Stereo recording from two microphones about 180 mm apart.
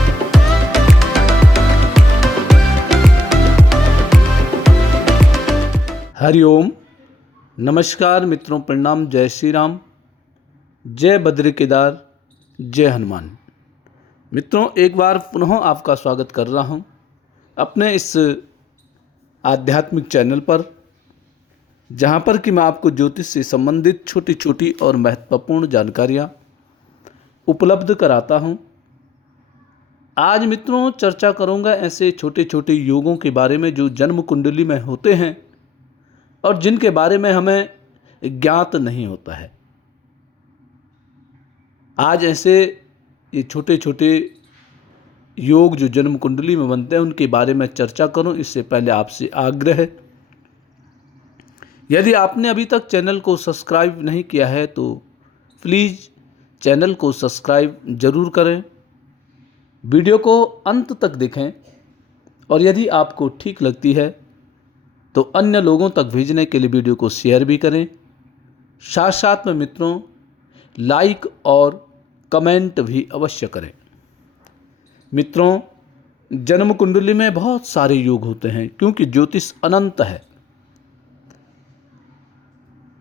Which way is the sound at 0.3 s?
Centre (ahead or behind).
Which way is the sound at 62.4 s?
30° left (ahead or behind).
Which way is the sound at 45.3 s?
40° left (ahead or behind).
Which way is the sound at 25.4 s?
40° left (ahead or behind).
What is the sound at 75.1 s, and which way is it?
A man's voice, 40° left (ahead or behind).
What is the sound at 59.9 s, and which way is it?
Speech, 30° left (ahead or behind).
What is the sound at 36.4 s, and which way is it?
Speech, 30° left (ahead or behind).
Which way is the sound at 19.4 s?
40° left (ahead or behind).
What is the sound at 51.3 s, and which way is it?
A man's voice, 55° left (ahead or behind).